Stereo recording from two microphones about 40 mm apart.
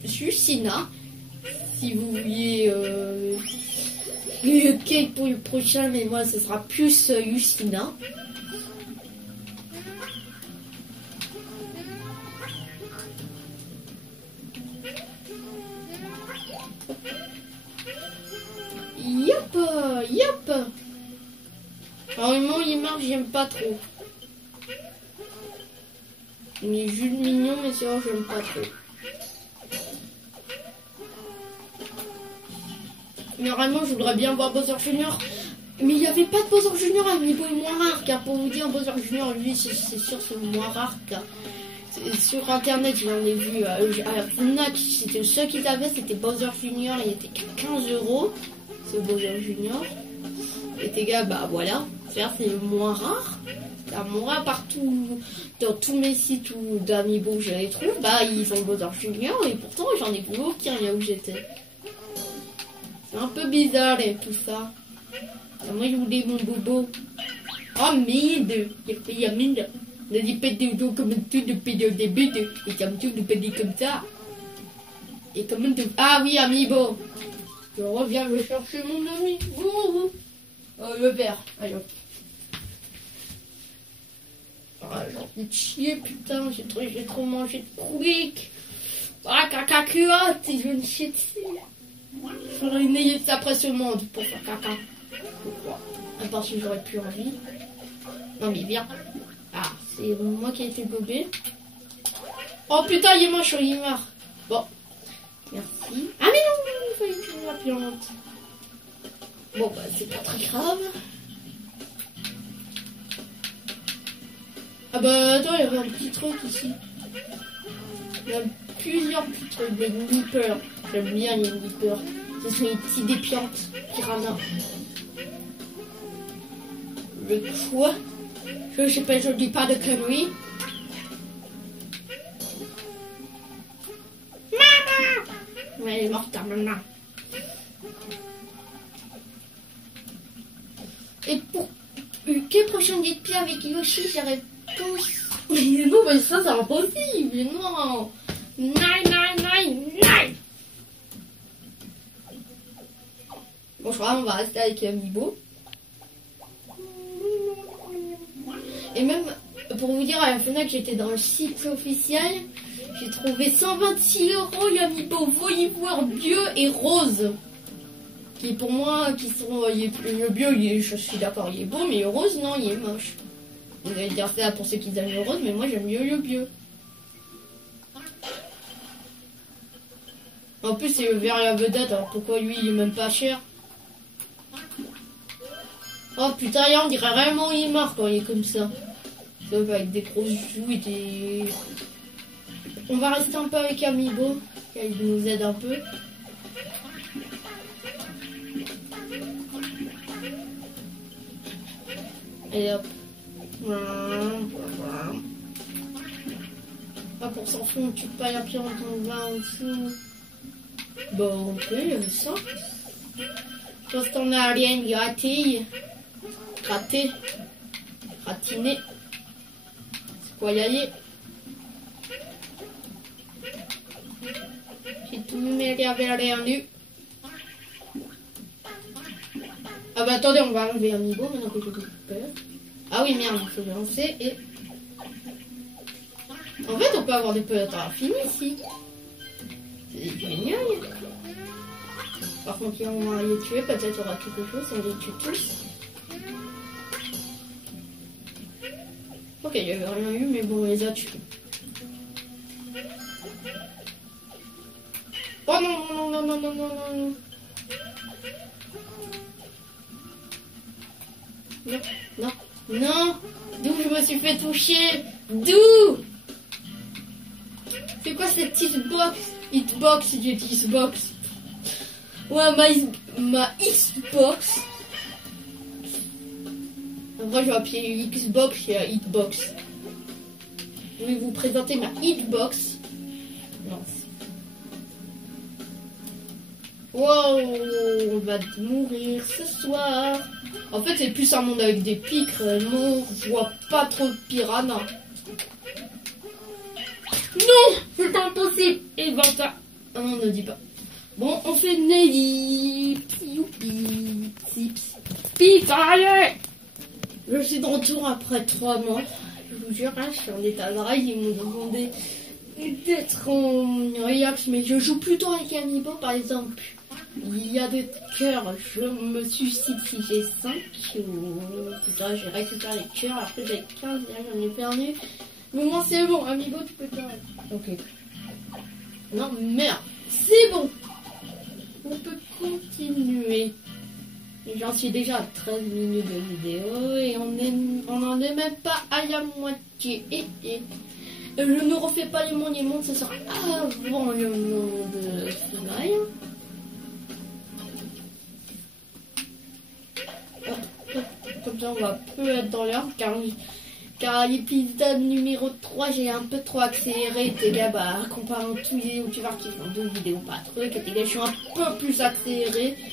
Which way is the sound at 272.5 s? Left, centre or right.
Centre.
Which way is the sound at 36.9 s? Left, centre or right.
Right.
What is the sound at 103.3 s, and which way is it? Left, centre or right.
A woman's voice, right.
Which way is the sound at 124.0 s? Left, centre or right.
Centre.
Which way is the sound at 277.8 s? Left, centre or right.
Centre.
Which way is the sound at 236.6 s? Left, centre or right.
Left.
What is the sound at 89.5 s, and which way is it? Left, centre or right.
Speech, left.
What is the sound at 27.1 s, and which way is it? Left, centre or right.
Speech, centre.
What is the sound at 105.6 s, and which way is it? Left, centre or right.
Speech, right.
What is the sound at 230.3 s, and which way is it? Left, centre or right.
Speech, centre.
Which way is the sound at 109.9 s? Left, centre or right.
Centre.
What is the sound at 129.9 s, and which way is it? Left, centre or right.
Speech, centre.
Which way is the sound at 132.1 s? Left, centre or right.
Centre.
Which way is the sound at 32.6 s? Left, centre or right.
Right.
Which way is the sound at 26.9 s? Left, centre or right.
Right.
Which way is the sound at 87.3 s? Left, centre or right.
Centre.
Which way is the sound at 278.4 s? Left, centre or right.
Centre.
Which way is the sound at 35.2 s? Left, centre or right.
Centre.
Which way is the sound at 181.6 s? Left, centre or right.
Centre.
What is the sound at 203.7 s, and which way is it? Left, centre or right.
Speech, centre.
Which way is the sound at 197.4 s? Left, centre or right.
Centre.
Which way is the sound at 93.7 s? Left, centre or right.
Centre.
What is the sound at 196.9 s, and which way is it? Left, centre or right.
Music, centre.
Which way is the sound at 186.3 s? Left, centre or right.
Centre.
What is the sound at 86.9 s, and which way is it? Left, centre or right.
Speech, centre.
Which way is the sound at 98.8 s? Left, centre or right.
Centre.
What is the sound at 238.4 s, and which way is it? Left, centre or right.
Speech, centre.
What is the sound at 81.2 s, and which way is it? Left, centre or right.
Speech, right.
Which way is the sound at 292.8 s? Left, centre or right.
Centre.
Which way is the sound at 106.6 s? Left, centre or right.
Centre.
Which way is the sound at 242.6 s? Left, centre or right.
Centre.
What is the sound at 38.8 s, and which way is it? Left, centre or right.
Speech, centre.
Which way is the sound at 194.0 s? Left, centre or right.
Centre.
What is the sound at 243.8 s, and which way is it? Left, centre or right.
Speech, centre.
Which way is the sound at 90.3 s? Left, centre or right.
Centre.